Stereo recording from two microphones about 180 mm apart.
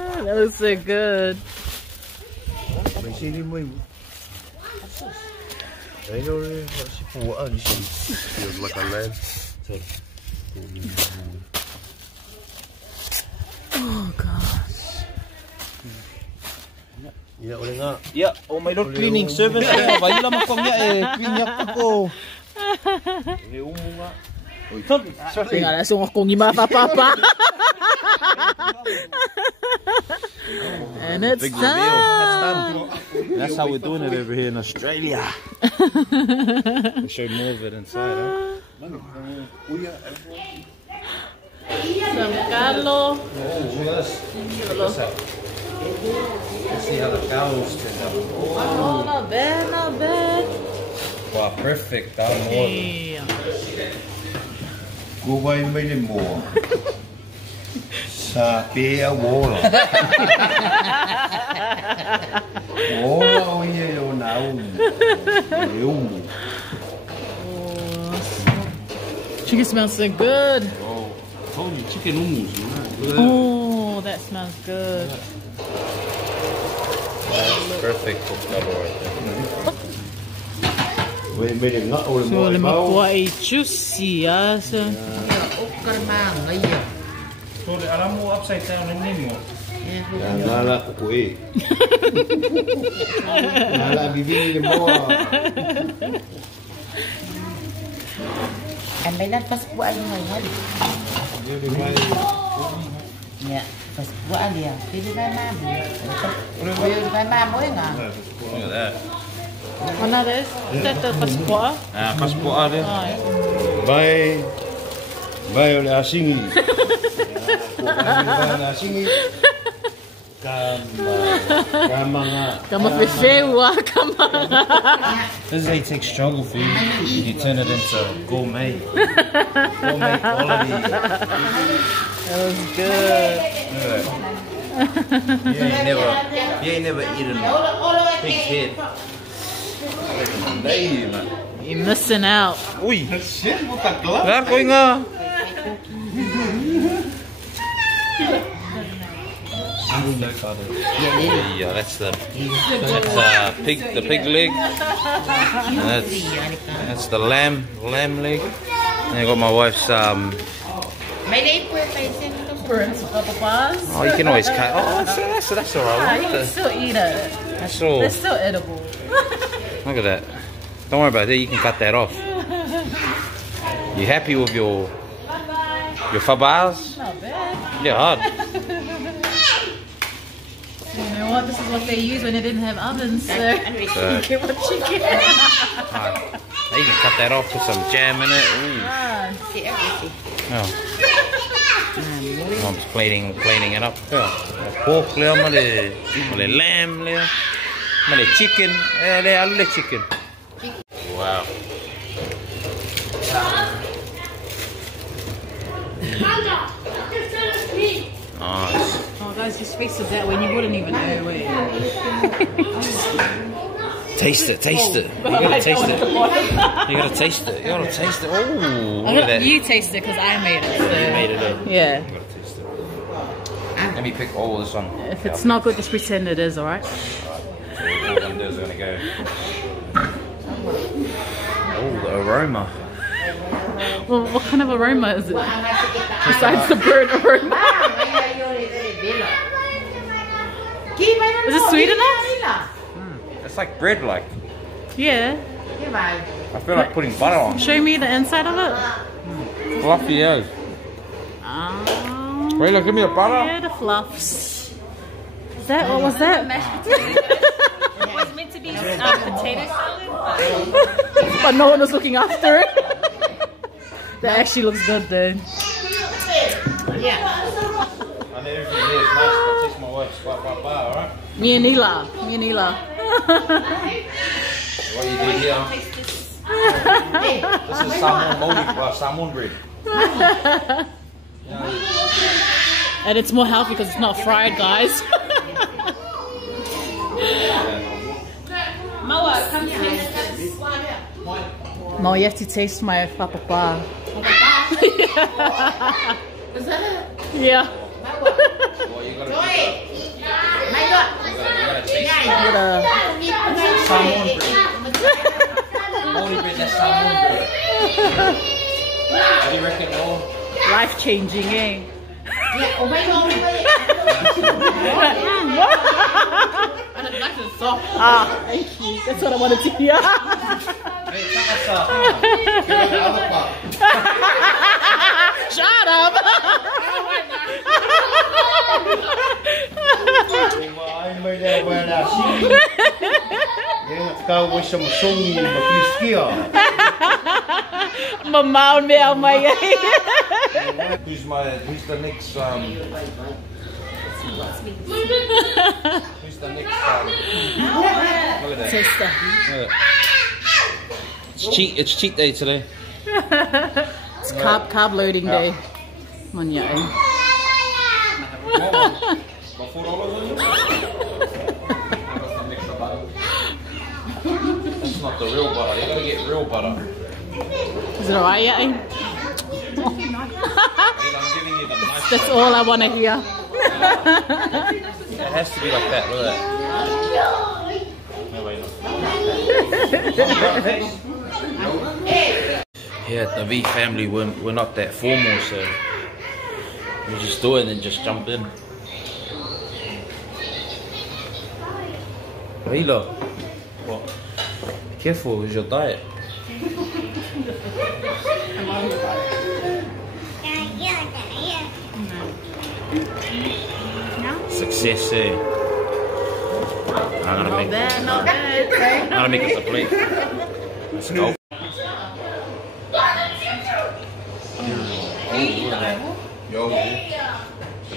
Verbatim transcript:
That looks so good. Feels like a lamb. Oh gosh. Ya, boleh ngak. Ya, oh my lord, cleaning service. Bayu lah makong ya eh, clean yak ako. Boleh umu ngak. Oi, sorry. Sorry, langsung ako ngima apa-apa. And it's done. That's how we're doing it over here in Australia. We showed more of it inside, huh? Some callo. Let's see how the cows turned out. Oh, not bad, not bad. Wow, perfect. Yeah. Go away, made it more. Sapi a wall. Oh, yeah, you know. Chicken smells so good. Oh, told you, chicken hummus. Oh, that smells good. That's perfect for color right there. So, let me quite juicy, yes. So, the alam mo upside down and name mo. Nala ko eh. Nala bibili mo. Ang may nagpaspuan mo yan. Yeah, paspuan yan. Pwede ba mamo? Pwede ba mamo yan nga? Look at that. Ano rin? Is that paspuan? Ah, paspuan yan. Bye. Bye ulit asingi. Asingi. Kama. Kama nga. Kama fefewa. Kama nga. This is how you take struggle food and you turn it into gourmet. Gourmet quality. That was good. Yeah. You ain't never, you ain't never eaten pig's head. You're missing out. Uy. Lakoy nga. Yeah, that's the that's uh, pig, the pig leg. And that's that's the lamb, lamb leg. And I got my wife's um. Oh, you can always cut. Oh, that's that's, that's alright. You can still eat it. That's all. It's still edible. Look at that. Don't worry about it. You can cut that off. You happy with your your fabars? Not bad. Yeah, hard. You know what? This is what they used when they didn't have ovens, so you get what you get. Right. You can cut that off, put some jam in it. Ah, oh. I'm just plating, plating it up. Pork, lamb, chicken, chicken. Wow. Nice. Oh, guys, just tasted that when you wouldn't even know. Wait. Taste it, taste it. You gotta taste it. You gotta taste it. You gotta taste it. Oh, look at that. You taste it because I made it. So. You made it up. Yeah. Let me pick all this on. If it's not good, just pretend it is, alright? Alright, so all I'm going to do is going to go. Oh, the aroma. Well, what kind of aroma is it? Besides the bird aroma. Is it sweet enough? Mm, it's like bread, like. Yeah. I feel like putting butter on. Show me the inside of it. Mm. Fluffy as. Oh. Wait, look, give me a butter. Yeah, the fluffs. Is that, what was that? Mashed potatoes. It was meant to be uh, potato salad, but... but no one was looking after it. That actually looks good, dude. Yeah. I know everything here is nice, but it takes my wife to wipe my bar, alright? Me and Nila. Me and Nila. What do you do here? This is salmon moldy, well, salmon bread. And it's more healthy because it's not fried, guys. Moa, come taste. Moa, you have to taste my papapa. Is that it? Yeah. Salmon bread. Moldy bread, that's salmon bread. What do you reckon, Mo? Life changing, eh? Yeah, oh my god, I don't like it soft. Ah, thank you. That's what I wanted to hear. Hey, it's not soft. Give me the other part. Shut up. I made that when I see you. Let's go with some songy and a few skills. My mouth, my Who's my? Who's the next? Um, who's the next? Um, look at that. It's cheat. It's cheat day today. It's carb carb loading day. Come on, yeah. That's not the real butter. You gotta get real butter. Is it alright yet? That's all I want to hear. It has to be like that, look at that. No way, no. Here at the V family, we're, we're not that formal, so we just do it and just jump in. Rila, what? Be careful with your diet. I'm on your diet. No. Success, eh? I'm gonna not make bad, it. Not bad. I'm gonna make us a plate. Let's go. Mm. Oh, yo.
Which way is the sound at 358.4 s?
25° left (ahead or behind).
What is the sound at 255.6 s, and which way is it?
A woman's voice, 10° left (ahead or behind).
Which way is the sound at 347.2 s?
30° left (ahead or behind).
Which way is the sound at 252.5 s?
35° right (ahead or behind).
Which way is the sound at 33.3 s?
20° right (ahead or behind).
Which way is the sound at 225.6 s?
15° right (ahead or behind).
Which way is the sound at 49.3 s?
15° right (ahead or behind).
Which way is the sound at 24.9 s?
10° left (ahead or behind).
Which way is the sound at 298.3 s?
20° left (ahead or behind).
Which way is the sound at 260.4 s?
15° left (ahead or behind).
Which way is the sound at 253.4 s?
5° left (ahead or behind).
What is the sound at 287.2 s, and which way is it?
Speech, 30° left (ahead or behind).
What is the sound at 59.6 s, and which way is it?
Speech, 60° left (ahead or behind).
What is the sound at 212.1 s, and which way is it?
Speech, 40° left (ahead or behind).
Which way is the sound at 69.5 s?
70° left (ahead or behind).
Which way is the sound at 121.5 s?
30° left (ahead or behind).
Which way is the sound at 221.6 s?
25° left (ahead or behind).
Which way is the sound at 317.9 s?
15° left (ahead or behind).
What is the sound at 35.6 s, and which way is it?
Speech, 20° left (ahead or behind).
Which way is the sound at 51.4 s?
55° left (ahead or behind).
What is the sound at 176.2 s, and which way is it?
A woman's voice, 5° left (ahead or behind).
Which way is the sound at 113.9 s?
45° left (ahead or behind).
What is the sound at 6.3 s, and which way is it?
Speech, centre (ahead or behind).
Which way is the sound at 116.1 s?
25° left (ahead or behind).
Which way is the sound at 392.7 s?
20° right (ahead or behind).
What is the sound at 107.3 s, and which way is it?
A woman's voice, 55° left (ahead or behind).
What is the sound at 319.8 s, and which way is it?
Speech, 20° left (ahead or behind).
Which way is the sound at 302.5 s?
20° left (ahead or behind).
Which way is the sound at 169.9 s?
5° left (ahead or behind).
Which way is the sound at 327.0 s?
Centre (ahead or behind).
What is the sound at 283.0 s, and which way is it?
A woman's voice, 35° left (ahead or behind).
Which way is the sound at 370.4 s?
25° left (ahead or behind).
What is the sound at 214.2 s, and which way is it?
Speech, 50° left (ahead or behind).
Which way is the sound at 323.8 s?
10° left (ahead or behind).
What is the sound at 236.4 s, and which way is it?
Speech, centre (ahead or behind).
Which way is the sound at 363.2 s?
25° left (ahead or behind).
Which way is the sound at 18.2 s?
15° left (ahead or behind).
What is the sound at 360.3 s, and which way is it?
Laughter, 25° left (ahead or behind).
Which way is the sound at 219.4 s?
55° left (ahead or behind).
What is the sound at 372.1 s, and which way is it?
Speech, 25° left (ahead or behind).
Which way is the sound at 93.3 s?
40° left (ahead or behind).